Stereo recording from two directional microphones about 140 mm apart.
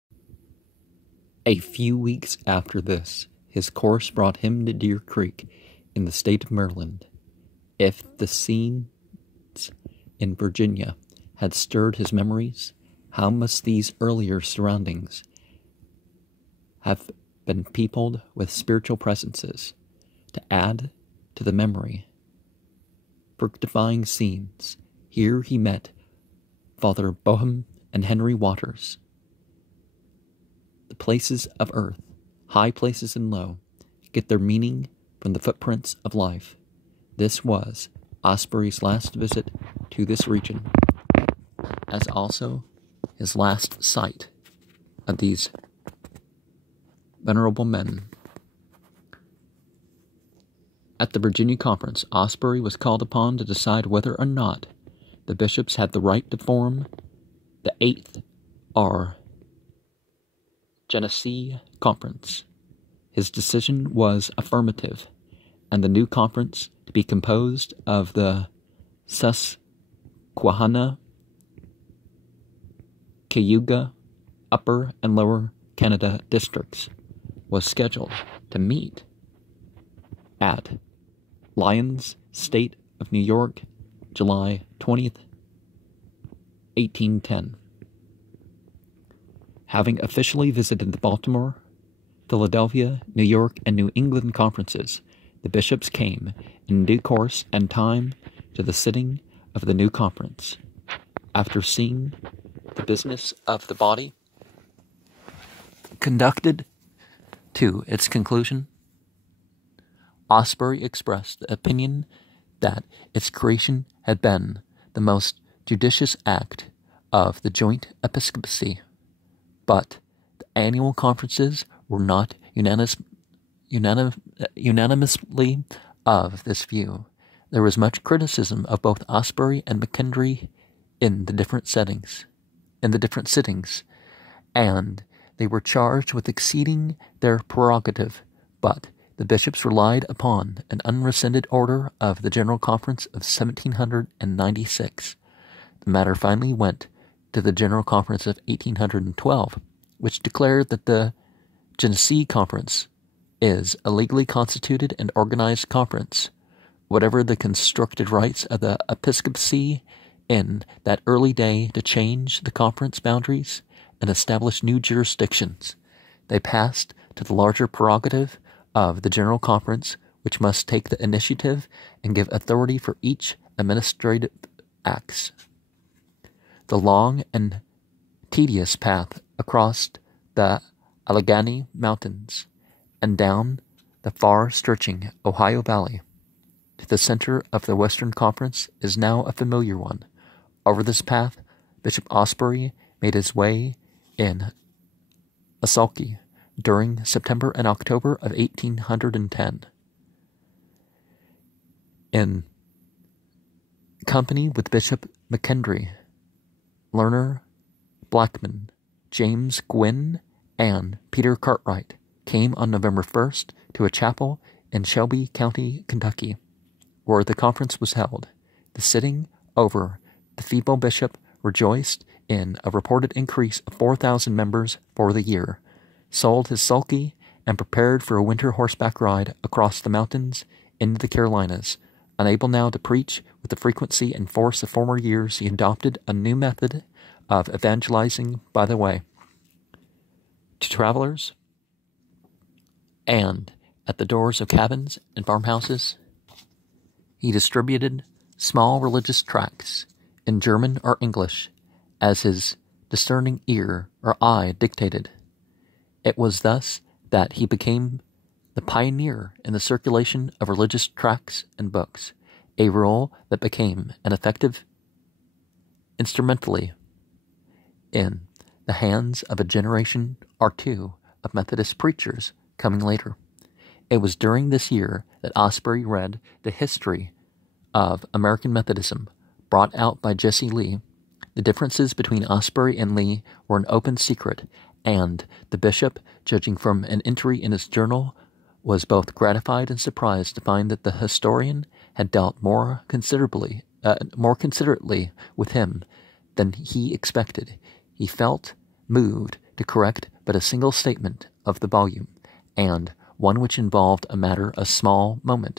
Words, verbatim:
A few weeks after this, his course brought him to Deer Creek in the state of Maryland. If the scenes in Virginia had stirred his memories, how must these earlier surroundings have been peopled with spiritual presences to add to the memory? Fructifying scenes. Here he met Father Boham and Henry Waters. The places of earth, high places and low, get their meaning from the footprints of life. This was Asbury's last visit to this region, as also his last sight of these venerable men. At the Virginia Conference, Asbury was called upon to decide whether or not the bishops had the right to form the Eighth or Genesee Conference. His decision was affirmative, and the new conference, to be composed of the Susquehanna, Cayuga, Upper and Lower Canada districts, was scheduled to meet at Lyons, State of New York, July twentieth, eighteen ten. Having officially visited the Baltimore, Philadelphia, New York, and New England conferences, the bishops came in due course and time to the sitting of the new conference. After seeing the business of the body conducted to its conclusion, Asbury expressed the opinion that its creation had been the most judicious act of the joint episcopacy, but the annual conferences were not unanimous, unanim, unanimously of this view. There was much criticism of both Asbury and McKendree in the different settings, in the different sittings, and they were charged with exceeding their prerogative, but the bishops relied upon an unrescinded order of the General Conference of seventeen ninety-six. The matter finally went to the General Conference of eighteen twelve, which declared that the Genesee Conference is a legally constituted and organized conference whatever the constructed rights of the episcopacy in that early day to change the conference boundaries and establish new jurisdictions, they passed to the larger prerogative of the General Conference, which must take the initiative and give authority for each administrative acts. The long and tedious path across the Allegheny Mountains and down the far-stretching Ohio Valley to the center of the Western Conference is now a familiar one. Over this path, Bishop Osbury made his way in Ossaulki during September and October of eighteen ten. In company with Bishop McKendry, Lerner Blackman, James Gwynn, and Peter Cartwright came on November first to a chapel in Shelby County, Kentucky, where the conference was held. The sitting over, the feeble bishop rejoiced in a reported increase of four thousand members for the year, sold his sulky, and prepared for a winter horseback ride across the mountains into the Carolinas. Unable now to preach with the frequency and force of former years, he adopted a new method of evangelizing by the way to travelers and at the doors of cabins and farmhouses. He distributed small religious tracts in German or English as his discerning ear or eye dictated. It was thus that he became the pioneer in the circulation of religious tracts and books, a role that became an effective instrumentally in the hands of a generation or two of Methodist preachers coming later. It was during this year that Osbury read The History of American Methodism, brought out by Jesse Lee. The differences between Osbury and Lee were an open secret, and the bishop, judging from an entry in his journal, was both gratified and surprised to find that the historian had dealt more considerably, uh, more considerately with him than he expected. He felt moved to correct but a single statement of the volume, and one which involved a matter of small moment,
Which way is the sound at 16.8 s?
55° left (ahead or behind).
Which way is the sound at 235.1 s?
30° left (ahead or behind).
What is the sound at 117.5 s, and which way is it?
Speech, 30° left (ahead or behind).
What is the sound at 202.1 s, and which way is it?
Speech, 35° left (ahead or behind).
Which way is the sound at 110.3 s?
35° left (ahead or behind).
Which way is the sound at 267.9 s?
30° left (ahead or behind).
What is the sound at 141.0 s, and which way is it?
Speech, 30° left (ahead or behind).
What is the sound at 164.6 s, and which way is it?
Speech, 40° left (ahead or behind).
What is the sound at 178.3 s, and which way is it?
Speech, 30° left (ahead or behind).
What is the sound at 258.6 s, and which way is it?
Speech, 35° left (ahead or behind).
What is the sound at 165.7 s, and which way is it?
Speech, 25° left (ahead or behind).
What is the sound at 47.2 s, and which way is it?
Speech, 35° left (ahead or behind).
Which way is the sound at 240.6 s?
40° left (ahead or behind).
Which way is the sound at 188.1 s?
30° left (ahead or behind).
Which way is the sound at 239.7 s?
40° left (ahead or behind).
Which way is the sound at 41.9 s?
40° left (ahead or behind).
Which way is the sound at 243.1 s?
40° left (ahead or behind).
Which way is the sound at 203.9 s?
35° left (ahead or behind).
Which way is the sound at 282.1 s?
35° left (ahead or behind).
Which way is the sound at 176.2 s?
35° left (ahead or behind).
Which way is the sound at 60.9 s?
45° left (ahead or behind).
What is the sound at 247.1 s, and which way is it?
Speech, 20° left (ahead or behind).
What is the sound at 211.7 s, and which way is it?
Speech, 30° left (ahead or behind).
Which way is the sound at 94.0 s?
55° left (ahead or behind).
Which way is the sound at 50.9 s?
30° left (ahead or behind).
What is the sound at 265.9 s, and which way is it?
Speech, 35° left (ahead or behind).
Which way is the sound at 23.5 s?
55° left (ahead or behind).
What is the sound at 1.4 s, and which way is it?
Speech, 55° left (ahead or behind).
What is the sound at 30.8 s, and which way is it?
Speech, 60° left (ahead or behind).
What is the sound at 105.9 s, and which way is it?
Speech, 15° left (ahead or behind).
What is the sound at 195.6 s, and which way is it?
Speech, 30° left (ahead or behind).